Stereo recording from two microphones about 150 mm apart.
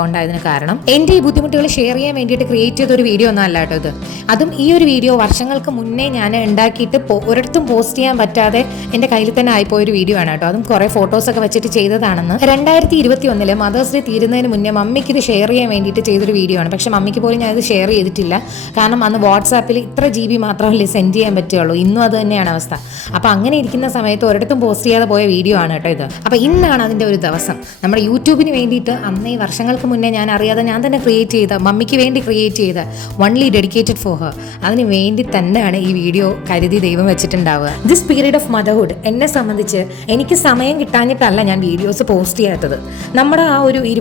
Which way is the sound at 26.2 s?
65° left (ahead or behind).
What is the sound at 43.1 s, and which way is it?
Speech, 40° left (ahead or behind).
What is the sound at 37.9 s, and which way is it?
A woman's voice, 35° left (ahead or behind).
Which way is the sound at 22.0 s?
50° left (ahead or behind).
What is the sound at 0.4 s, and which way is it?
A woman's voice, 65° left (ahead or behind).